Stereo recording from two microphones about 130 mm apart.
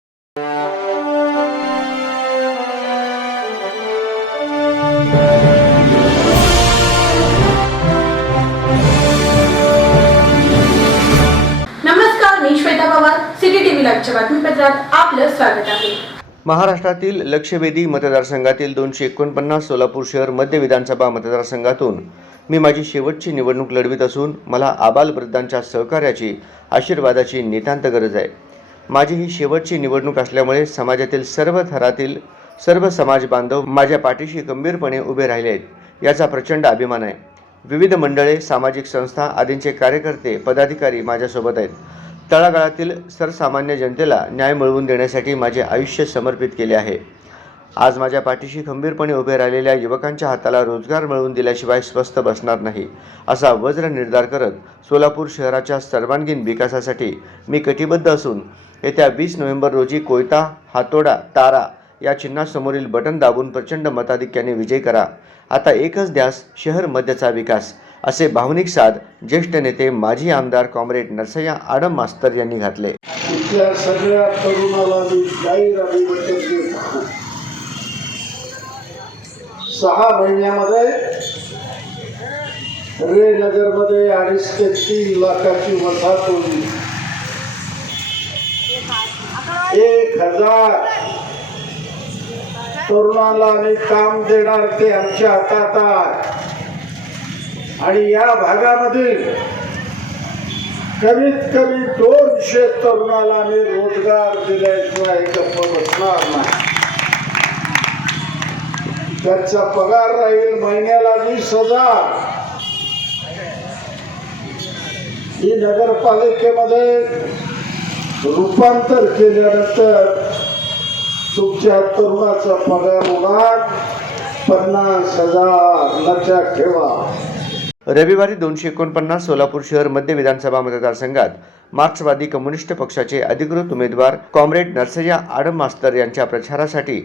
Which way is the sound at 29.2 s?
25° right (ahead or behind).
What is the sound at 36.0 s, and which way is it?
Speech, 10° right (ahead or behind).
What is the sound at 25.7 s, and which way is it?
Speech, 20° right (ahead or behind).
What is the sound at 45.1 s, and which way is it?
Speech, 25° right (ahead or behind).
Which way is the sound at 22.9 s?
25° right (ahead or behind).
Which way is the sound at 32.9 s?
15° right (ahead or behind).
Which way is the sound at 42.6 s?
25° left (ahead or behind).